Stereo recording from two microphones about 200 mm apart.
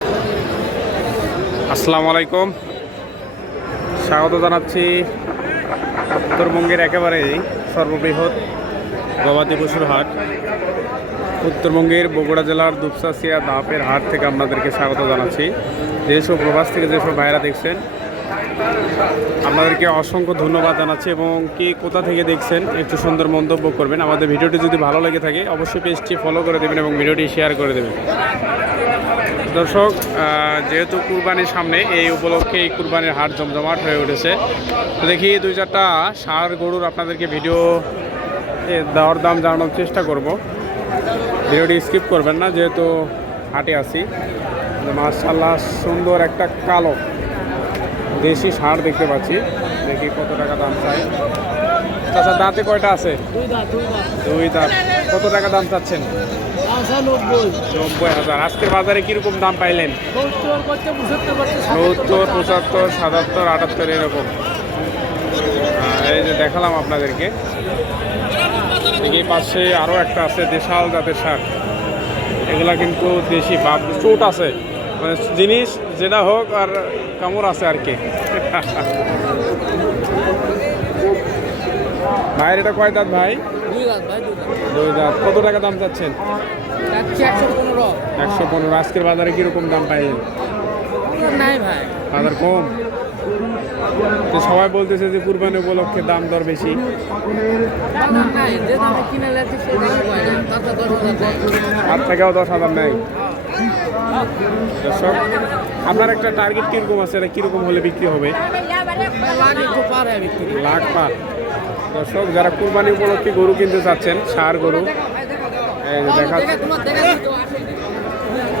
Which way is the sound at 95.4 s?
45° right (ahead or behind).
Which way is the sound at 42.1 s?
35° right (ahead or behind).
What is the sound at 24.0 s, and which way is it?
Speech, 40° right (ahead or behind).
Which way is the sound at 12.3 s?
20° right (ahead or behind).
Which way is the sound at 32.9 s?
15° right (ahead or behind).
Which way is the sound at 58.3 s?
5° right (ahead or behind).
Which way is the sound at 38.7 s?
10° right (ahead or behind).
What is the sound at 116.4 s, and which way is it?
Speech, 60° right (ahead or behind).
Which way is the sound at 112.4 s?
20° right (ahead or behind).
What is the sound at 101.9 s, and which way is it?
A man's voice, 15° right (ahead or behind).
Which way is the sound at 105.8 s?
25° right (ahead or behind).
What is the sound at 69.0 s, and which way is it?
Speech, 25° right (ahead or behind).